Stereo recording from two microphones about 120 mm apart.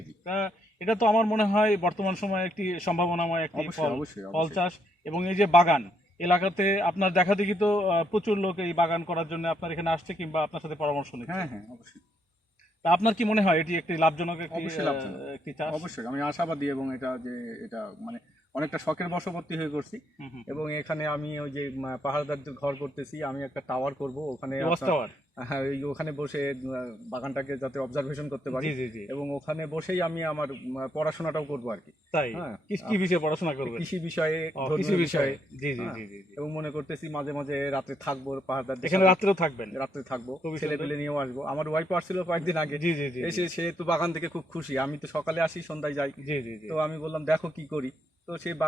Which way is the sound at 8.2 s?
65° left (ahead or behind).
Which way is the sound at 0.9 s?
90° left.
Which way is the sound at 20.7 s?
30° left (ahead or behind).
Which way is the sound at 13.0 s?
80° left.